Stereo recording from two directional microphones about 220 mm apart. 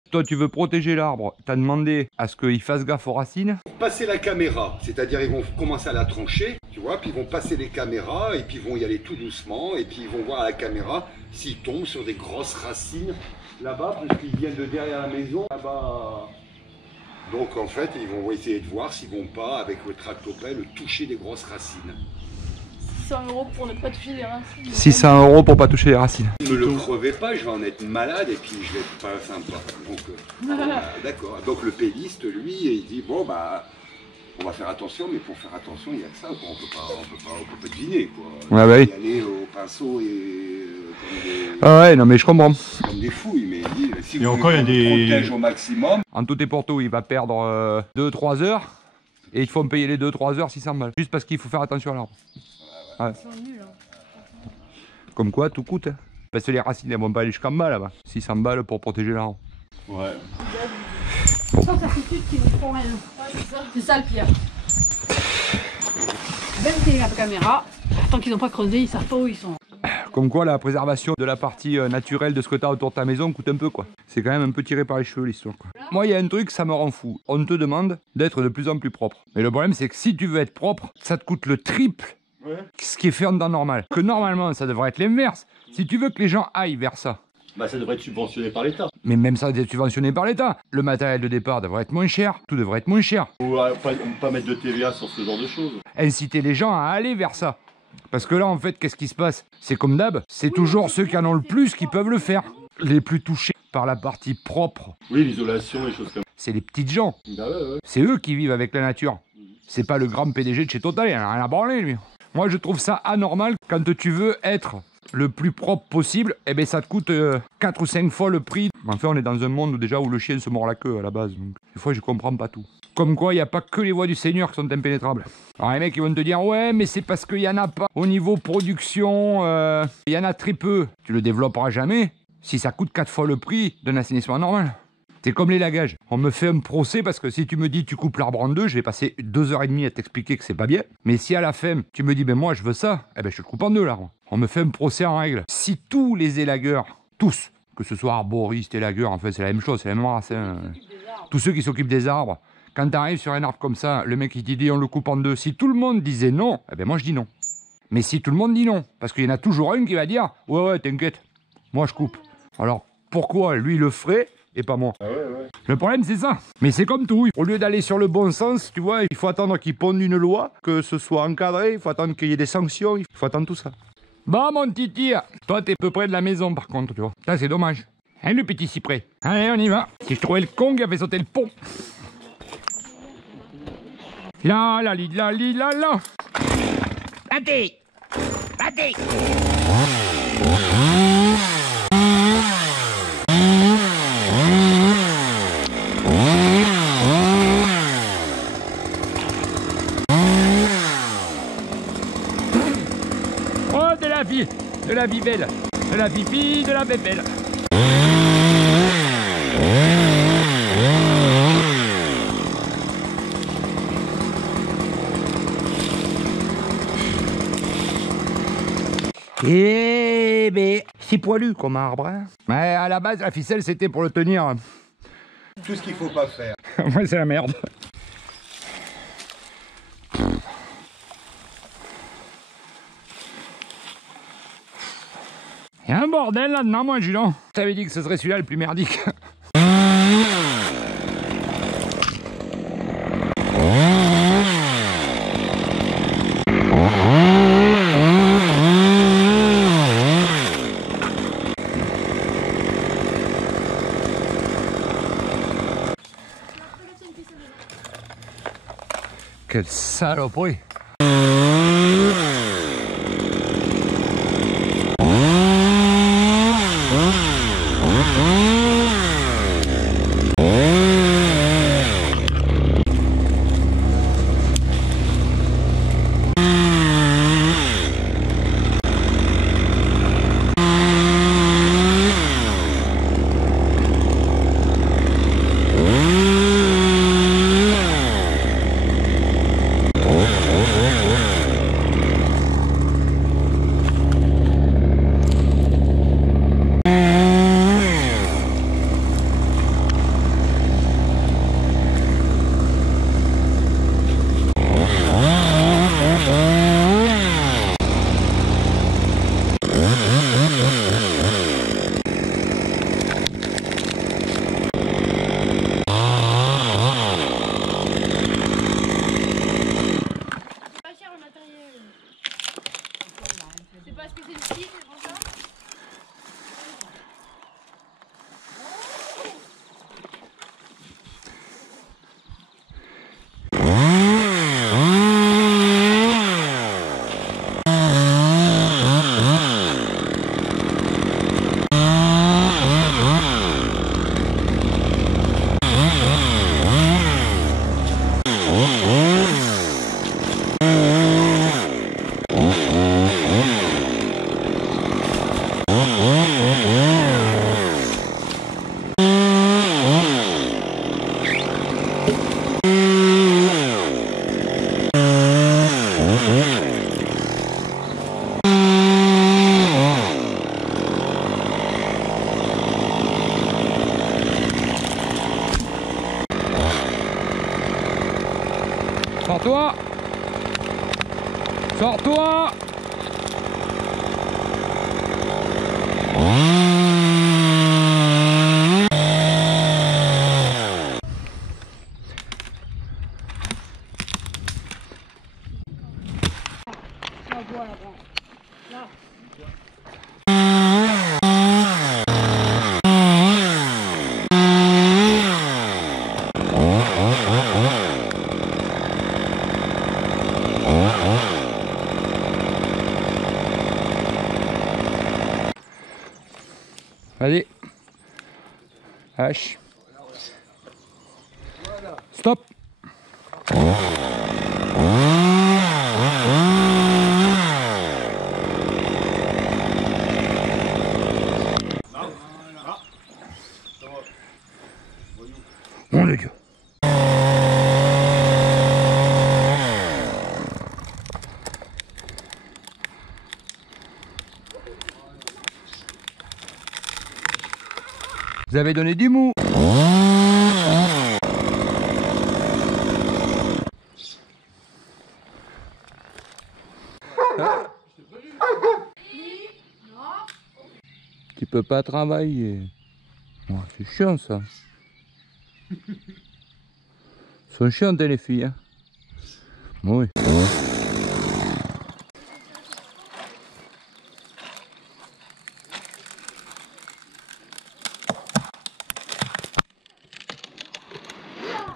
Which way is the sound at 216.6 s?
45° right (ahead or behind).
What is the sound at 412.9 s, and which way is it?
Chainsaw, centre (ahead or behind).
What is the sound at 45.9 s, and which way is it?
Speech, 5° right (ahead or behind).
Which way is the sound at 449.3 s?
35° right (ahead or behind).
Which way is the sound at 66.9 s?
10° right (ahead or behind).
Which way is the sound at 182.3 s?
5° right (ahead or behind).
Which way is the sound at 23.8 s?
Centre (ahead or behind).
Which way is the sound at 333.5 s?
30° right (ahead or behind).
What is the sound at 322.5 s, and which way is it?
Typing, 5° right (ahead or behind).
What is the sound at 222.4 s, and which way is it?
Speech, 15° right (ahead or behind).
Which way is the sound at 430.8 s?
25° right (ahead or behind).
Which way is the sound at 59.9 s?
5° right (ahead or behind).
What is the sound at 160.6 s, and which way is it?
Speech, 10° right (ahead or behind).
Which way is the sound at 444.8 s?
25° right (ahead or behind).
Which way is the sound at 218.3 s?
45° right (ahead or behind).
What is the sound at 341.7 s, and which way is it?
Chainsaw, 30° right (ahead or behind).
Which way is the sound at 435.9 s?
20° right (ahead or behind).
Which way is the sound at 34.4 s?
Centre (ahead or behind).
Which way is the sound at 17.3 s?
5° right (ahead or behind).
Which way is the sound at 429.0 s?
5° right (ahead or behind).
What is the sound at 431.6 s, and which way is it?
Roaring cats, 5° right (ahead or behind).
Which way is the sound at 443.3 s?
25° right (ahead or behind).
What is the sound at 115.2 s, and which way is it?
Speech, 10° right (ahead or behind).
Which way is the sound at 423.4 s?
30° right (ahead or behind).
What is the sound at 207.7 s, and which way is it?
Chainsaw, 5° right (ahead or behind).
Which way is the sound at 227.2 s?
60° right (ahead or behind).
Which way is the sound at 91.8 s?
10° right (ahead or behind).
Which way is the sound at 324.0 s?
5° right (ahead or behind).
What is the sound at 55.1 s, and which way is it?
Speech, 10° right (ahead or behind).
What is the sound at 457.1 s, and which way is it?
Dog, 5° right (ahead or behind).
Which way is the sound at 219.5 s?
10° right (ahead or behind).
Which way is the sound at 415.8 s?
15° right (ahead or behind).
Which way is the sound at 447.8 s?
65° right (ahead or behind).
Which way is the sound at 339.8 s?
5° right (ahead or behind).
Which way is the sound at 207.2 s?
25° right (ahead or behind).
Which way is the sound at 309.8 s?
30° right (ahead or behind).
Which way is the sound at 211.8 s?
25° right (ahead or behind).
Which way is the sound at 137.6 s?
10° right (ahead or behind).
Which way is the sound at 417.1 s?
15° right (ahead or behind).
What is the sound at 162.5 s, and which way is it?
Speech, 15° right (ahead or behind).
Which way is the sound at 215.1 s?
25° right (ahead or behind).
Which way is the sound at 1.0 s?
10° right (ahead or behind).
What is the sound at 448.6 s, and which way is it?
Speech, 15° right (ahead or behind).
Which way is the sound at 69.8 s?
10° right (ahead or behind).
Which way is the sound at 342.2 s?
5° right (ahead or behind).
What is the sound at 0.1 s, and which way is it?
Speech, centre (ahead or behind).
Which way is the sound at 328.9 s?
25° right (ahead or behind).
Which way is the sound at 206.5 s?
10° right (ahead or behind).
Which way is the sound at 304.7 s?
30° right (ahead or behind).